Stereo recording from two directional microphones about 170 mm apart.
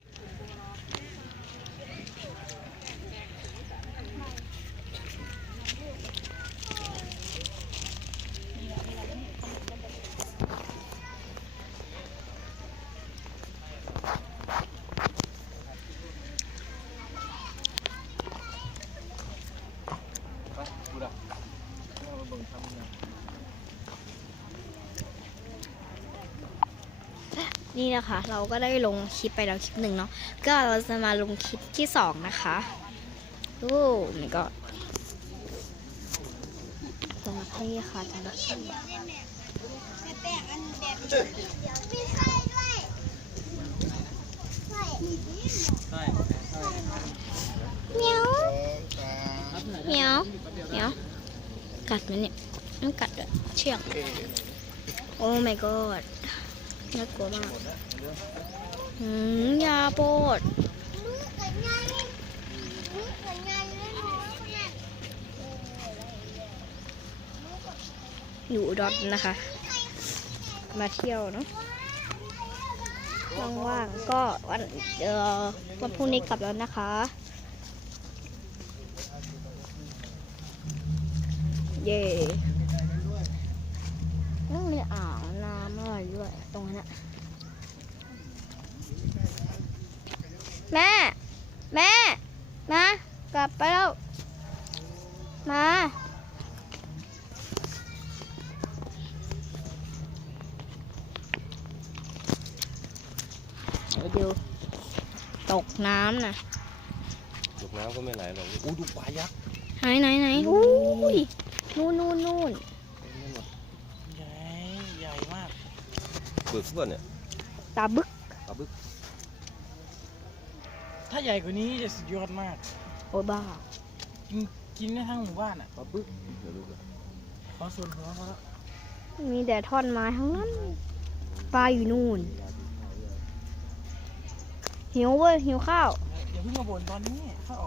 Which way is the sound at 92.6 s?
Centre (ahead or behind).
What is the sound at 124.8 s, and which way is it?
Speech, 40° right (ahead or behind).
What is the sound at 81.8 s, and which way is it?
Speech, 10° left (ahead or behind).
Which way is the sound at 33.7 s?
25° left (ahead or behind).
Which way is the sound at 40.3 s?
50° left (ahead or behind).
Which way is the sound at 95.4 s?
5° left (ahead or behind).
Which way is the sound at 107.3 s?
20° left (ahead or behind).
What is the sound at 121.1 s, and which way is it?
Speech, 45° right (ahead or behind).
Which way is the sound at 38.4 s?
35° left (ahead or behind).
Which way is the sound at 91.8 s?
5° right (ahead or behind).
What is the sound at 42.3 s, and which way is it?
Children playing, 50° left (ahead or behind).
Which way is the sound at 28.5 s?
10° left (ahead or behind).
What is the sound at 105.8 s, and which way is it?
Speech, 10° left (ahead or behind).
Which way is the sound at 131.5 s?
Centre (ahead or behind).